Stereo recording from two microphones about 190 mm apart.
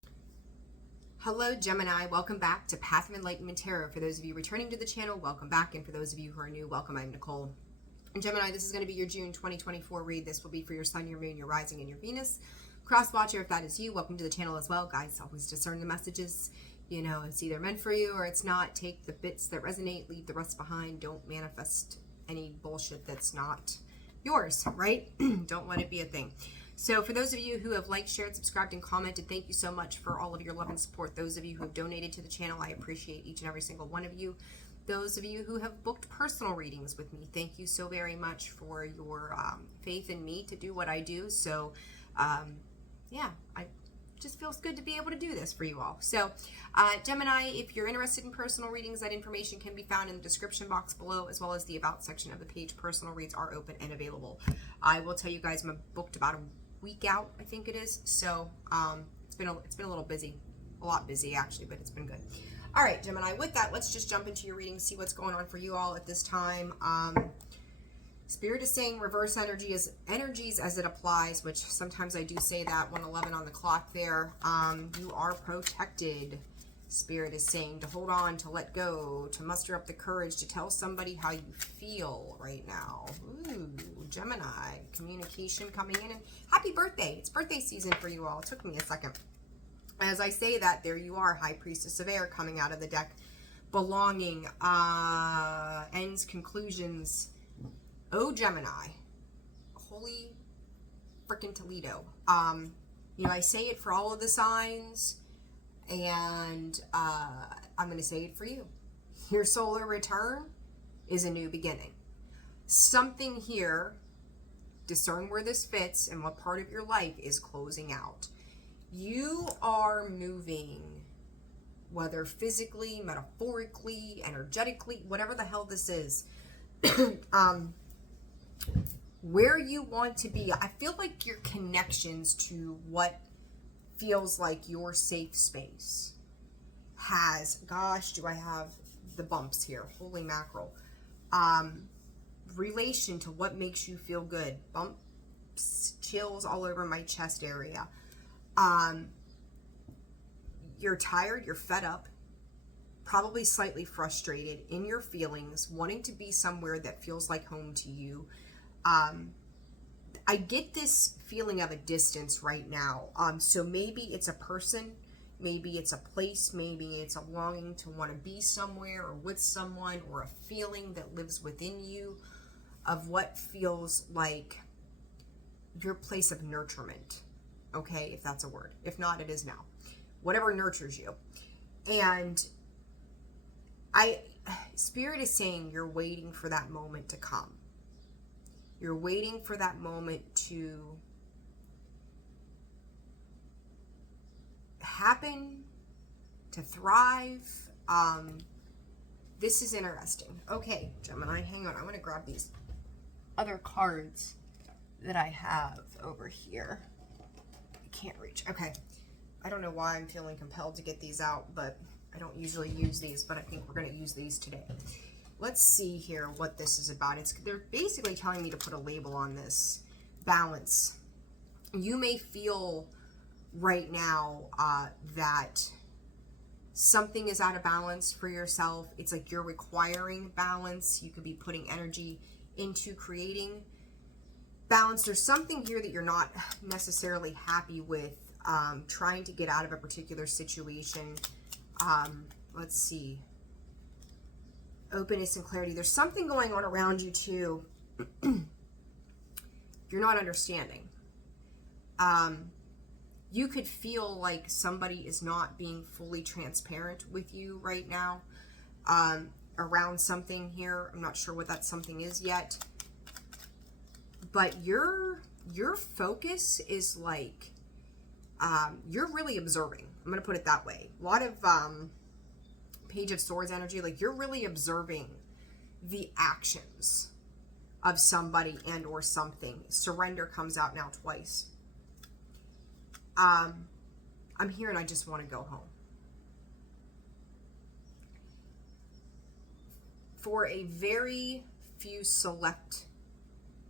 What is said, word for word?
Hello Gemini, welcome back to Path of Enlightenment Tarot. For those of you returning to the channel, welcome back. And for those of you who are new, welcome. I'm Nicole. And Gemini, this is going to be your June twenty twenty-four read. This will be for your Sun, your Moon, your Rising, and your Venus. Cross Watcher, if that is you, welcome to the channel as well. Guys, always discern the messages. You know, it's either meant for you or it's not. Take the bits that resonate, leave the rest behind. Don't manifest any bullshit that's not yours, right? Don't let it be a thing. So for those of you who have liked, shared, subscribed, and commented, thank you so much for all of your love and support. Those of you who have donated to the channel, I appreciate each and every single one of you. Those of you who have booked personal readings with me, thank you so very much for your um, faith in me to do what I do. So um, yeah, I just feels good to be able to do this for you all. So uh, Gemini, if you're interested in personal readings, that information can be found in the description box below, as well as the about section of the page. Personal reads are open and available. I will tell you guys, I'm booked about a week out, I think it is. So um, it's been a, it's been a little busy, a lot busy actually, but it's been good. All right, Gemini, with that, let's just jump into your reading, see what's going on for you all at this time. Um, Spirit is saying reverse energy is energies as it applies, which sometimes I do say that, one eleven on the clock there. Um, you are protected. Spirit is saying to hold on, to let go, to muster up the courage to tell somebody how you feel right now. Ooh, Gemini, communication coming in. And happy birthday. It's birthday season for you all. It took me a second. As I say that, there you are, High Priestess of Air coming out of the deck. Belonging, uh, ends, conclusions. Oh, Gemini. Holy frickin' Toledo. Um, you know, I say it for all of the signs. And uh, I'm going to say it for you. Your solar return is a new beginning. Something here, discern where this fits and what part of your life is closing out. You are moving, whether physically, metaphorically, energetically, whatever the hell this is, um, where you want to be. I feel like your connections to what feels like your safe space has, gosh, do I have the bumps here? Holy mackerel. Um, relation to what makes you feel good. Bumps, chills all over my chest area. Um, you're tired, you're fed up, probably slightly frustrated in your feelings, wanting to be somewhere that feels like home to you. Um, I get this feeling of a distance right now. Um, so maybe it's a person, maybe it's a place, maybe it's a longing to want to be somewhere or with someone, or a feeling that lives within you of what feels like your place of nurturement. Okay, if that's a word. If not, it is now. Whatever nurtures you. And I, Spirit is saying you're waiting for that moment to come. You're waiting for that moment to happen, to thrive. Um, this is interesting. Okay, Gemini, hang on. I'm going to grab these other cards that I have over here. I can't reach. Okay. I don't know why I'm feeling compelled to get these out, but I don't usually use these, but I think we're going to use these today. Let's see here what this is about. It's they're basically telling me to put a label on this. Balance. You may feel right now uh, that something is out of balance for yourself. It's like you're requiring balance. You could be putting energy into creating balance. There's something here that you're not necessarily happy with, um, trying to get out of a particular situation. Um, let's see. Openness and clarity. There's something going on around you too. You're not understanding. Um, you could feel like somebody is not being fully transparent with you right now um, around something here. I'm not sure what that something is yet. But your your focus is like, um, you're really observing. I'm going to put it that way. A lot of um, Page of Swords energy, like you're really observing the actions of somebody and or something. Surrender comes out now twice. Um, I'm here and I just want to go home. For a very few select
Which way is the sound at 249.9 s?
20° left (ahead or behind).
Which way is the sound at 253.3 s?
15° left (ahead or behind).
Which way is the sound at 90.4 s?
20° left (ahead or behind).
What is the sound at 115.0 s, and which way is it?
A woman's voice, 20° left (ahead or behind).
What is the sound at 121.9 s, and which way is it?
A woman's voice, 30° left (ahead or behind).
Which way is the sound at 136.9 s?
20° left (ahead or behind).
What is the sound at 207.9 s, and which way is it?
Speech, 10° left (ahead or behind).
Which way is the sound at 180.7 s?
20° left (ahead or behind).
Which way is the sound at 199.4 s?
20° left (ahead or behind).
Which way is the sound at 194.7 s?
20° left (ahead or behind).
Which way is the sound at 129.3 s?
20° left (ahead or behind).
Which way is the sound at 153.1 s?
20° left (ahead or behind).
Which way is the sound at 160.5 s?
20° left (ahead or behind).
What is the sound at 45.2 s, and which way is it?
A woman's voice, 20° left (ahead or behind).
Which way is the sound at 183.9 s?
20° left (ahead or behind).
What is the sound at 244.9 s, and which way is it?
A woman's voice, 20° left (ahead or behind).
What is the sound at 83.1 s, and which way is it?
A woman's voice, 10° left (ahead or behind).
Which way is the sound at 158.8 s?
20° left (ahead or behind).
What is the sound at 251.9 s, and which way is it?
Speech, 20° left (ahead or behind).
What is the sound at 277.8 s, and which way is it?
A woman's voice, 20° left (ahead or behind).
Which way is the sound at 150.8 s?
20° left (ahead or behind).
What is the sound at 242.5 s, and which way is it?
A woman's voice, 15° left (ahead or behind).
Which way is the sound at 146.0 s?
20° left (ahead or behind).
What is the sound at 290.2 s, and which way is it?
Speech, 20° left (ahead or behind).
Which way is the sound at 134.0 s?
20° left (ahead or behind).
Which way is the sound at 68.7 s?
20° left (ahead or behind).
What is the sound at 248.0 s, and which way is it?
Throat clearing, 20° left (ahead or behind).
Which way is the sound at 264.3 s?
20° left (ahead or behind).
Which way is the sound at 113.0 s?
20° left (ahead or behind).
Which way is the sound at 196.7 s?
20° left (ahead or behind).